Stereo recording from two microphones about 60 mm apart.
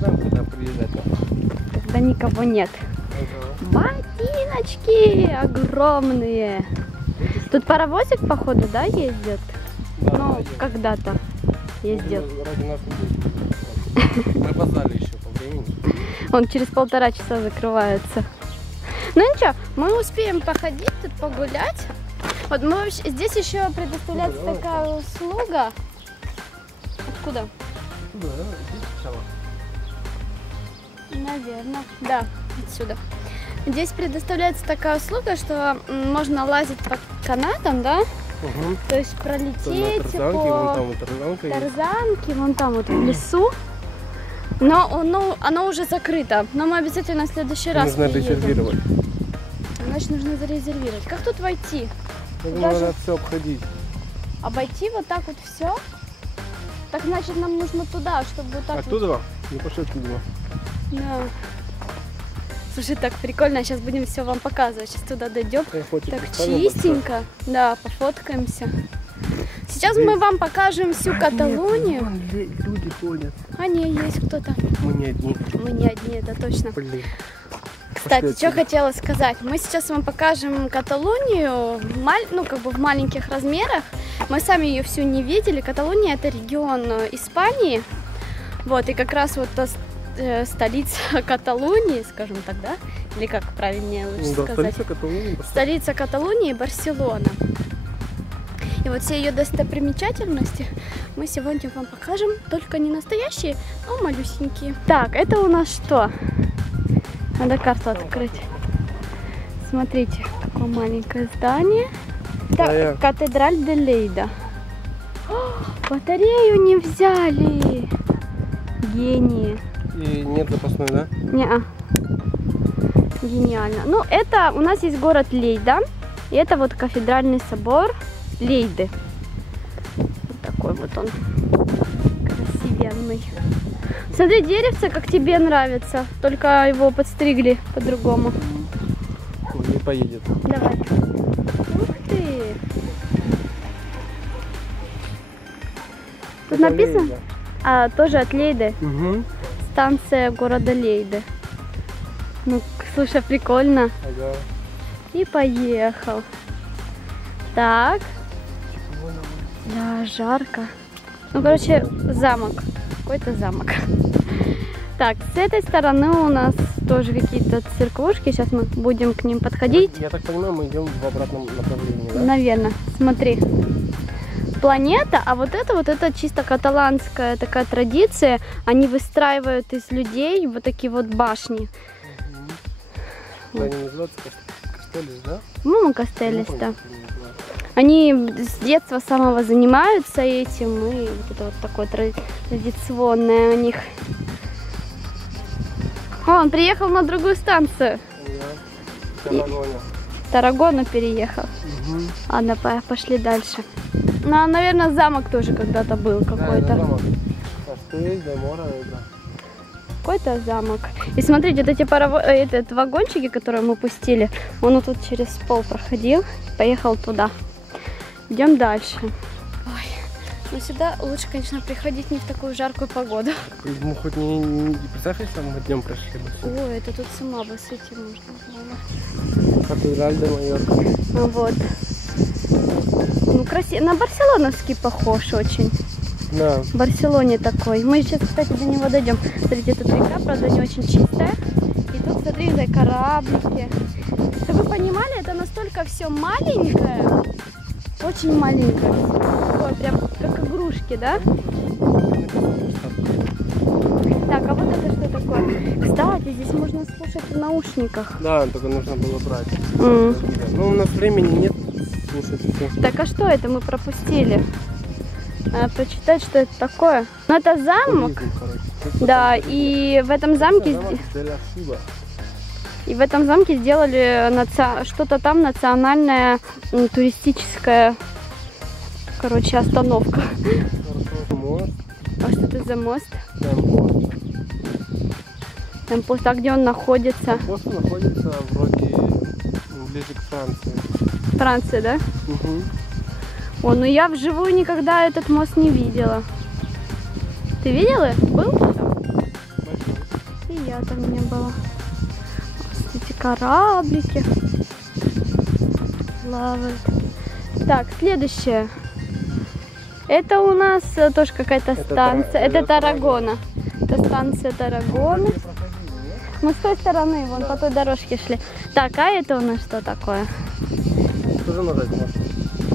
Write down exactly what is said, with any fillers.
Куда приезжать-то? Когда никого нет. Ага. Ботиночки огромные. Тут паровозик, походу, да, ездит? Да, ну, когда-то ездил. Ради нас не Мы опоздали еще по времени. Он через полтора часа закрывается. Ну ничего, мы успеем походить, тут погулять. Вот мы вообще... Здесь еще предоставляется ну, такая услуга. Откуда? Да, здесь сначала. Наверное, да, отсюда. Здесь предоставляется такая услуга, что можно лазить по канатам, да? Угу. То есть пролететь тарзанки, по вон там, тарзанка тарзанке, вон там вот в лесу. Но ну, оно уже закрыто. Но мы обязательно в следующий раз нужно приедем. Резервировать. Значит, нужно зарезервировать. Как тут войти? Даже... Надо все обходить. Обойти вот так вот все? Так значит, нам нужно туда, чтобы вот так. Оттуда? Вот... Не пошел туда. Да. Слушай, так прикольно, сейчас будем все вам показывать. Сейчас туда дойдем. Так чистенько. Да, пофоткаемся. Сейчас здесь мы вам покажем всю а Каталонию. Нет, люди ходят. А не, есть кто-то. Мы не одни. Мы не одни, это точно. Блин. Кстати, что хотела сказать. Мы сейчас вам покажем Каталонию в, маль... ну, как бы в маленьких размерах. Мы сами ее всю не видели. Каталония — это регион Испании. Вот, и как раз вот э, столица Каталонии, скажем так, да? Или как правильнее лучше да, сказать? Столица Каталонии. Столица Каталонии — Барселона. И вот все ее достопримечательности мы сегодня вам покажем. Только не настоящие, а малюсенькие. Так, это у нас что? Надо карту открыть. Смотрите, какое маленькое здание. Так, Катедраль де Лейда. О, батарею не взяли. Гении. И нет запасной, да? Не-а. Гениально. Ну, это у нас есть город Лейда. И это вот кафедральный собор Лейды. Вот такой вот он. Красивенный. Смотри, деревце, как тебе нравится. Только его подстригли по-другому. Не поедет. Давай. Ух ты. Тут это написано? Лейда. А, тоже от Лейды. Угу. Станция города Лейды. Ну, слушай, прикольно. Ага. И поехал. Так. Да, жарко. Ну, короче, замок. Какой-то замок. Так, с этой стороны у нас тоже какие-то церквушки. Сейчас мы будем к ним подходить. Я так понимаю, мы идем в обратном направлении, да? Наверное. Смотри. планета, а вот это вот это чисто каталанская такая традиция. Они выстраивают из людей вот такие вот башни. Угу. Они называются Кастелис, да? Ну, Кастелис, да. Они с детства самого занимаются этим, и вот это вот такое традиционное у них. О, он приехал на другую станцию. Да, Таррагона. Таррагону переехал. Угу. Ладно, пошли дальше. Ну, наверное, замок тоже когда-то был какой-то. Какой-то замок. И смотрите, вот эти парово... этот вагончики, которые мы пустили, он вот тут через пол проходил, поехал туда. Идем дальше. Ой. Но сюда лучше, конечно, приходить не в такую жаркую погоду. Ну, хоть не, не представь, если мы днем прошли бы. Ой, это тут с ума бы сойти можно. Катедраль де Майорка. Ну вот. Ну, красиво. На барселоновский похож очень. Да. В Барселоне такой. Мы сейчас, кстати, до него дойдем. Смотрите, тут река, правда, не очень чистая. И тут, смотри, за кораблики. Чтобы вы понимали, это настолько все маленькое. Очень маленькое. Такое, прям как игрушки, да? Так, а вот это что такое? Кстати, здесь можно слушать в наушниках. Да, только нужно было брать. Mm. Ну, у нас времени нет слушать все. Так, а что это мы пропустили? Надо прочитать, что это такое. Ну, это замок. Да, и в этом замке... И в этом замке сделали наци... что-то там национальная туристическая, короче, остановка. Мост. А что это за мост? Темпост. А где он находится? Темпост находится вроде ближе к Франции. Франция, да? Угу. О, ну я вживую никогда этот мост не видела. Ты видела? Был там? И я там не была. Эти кораблики плавают. Так, следующее. Это у нас тоже какая-то станция. Это, это Таррагона. Это станция Таррагона. Мы с той стороны, вон да. По той дорожке шли. Так, а это у нас что такое? Тоже нажать можно.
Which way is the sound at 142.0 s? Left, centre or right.
Centre.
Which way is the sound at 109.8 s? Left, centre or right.
Centre.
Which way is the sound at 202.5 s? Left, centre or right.
Left.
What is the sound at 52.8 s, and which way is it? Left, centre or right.
Speech, left.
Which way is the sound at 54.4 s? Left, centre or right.
Centre.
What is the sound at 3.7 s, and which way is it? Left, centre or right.
Music, centre.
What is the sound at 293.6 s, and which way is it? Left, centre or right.
Speech, centre.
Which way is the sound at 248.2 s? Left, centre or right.
Right.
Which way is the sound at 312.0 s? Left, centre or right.
Centre.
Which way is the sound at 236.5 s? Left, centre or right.
Right.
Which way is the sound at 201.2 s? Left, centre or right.
Centre.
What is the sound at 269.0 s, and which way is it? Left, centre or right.
Speech, centre.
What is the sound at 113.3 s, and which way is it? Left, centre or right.
Speech, centre.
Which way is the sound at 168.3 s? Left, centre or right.
Right.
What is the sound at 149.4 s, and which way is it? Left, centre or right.
Music, centre.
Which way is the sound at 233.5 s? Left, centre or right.
Centre.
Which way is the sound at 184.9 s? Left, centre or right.
Centre.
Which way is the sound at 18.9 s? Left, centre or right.
Centre.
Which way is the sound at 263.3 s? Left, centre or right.
Centre.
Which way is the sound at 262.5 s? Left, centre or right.
Centre.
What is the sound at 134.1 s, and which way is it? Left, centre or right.
Speech, centre.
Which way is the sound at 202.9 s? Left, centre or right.
Centre.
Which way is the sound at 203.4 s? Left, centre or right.
Centre.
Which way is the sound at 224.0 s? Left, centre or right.
Centre.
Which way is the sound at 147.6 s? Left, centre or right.
Right.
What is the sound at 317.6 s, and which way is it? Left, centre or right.
Speech, right.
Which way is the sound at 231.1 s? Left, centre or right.
Centre.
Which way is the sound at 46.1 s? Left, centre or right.
Centre.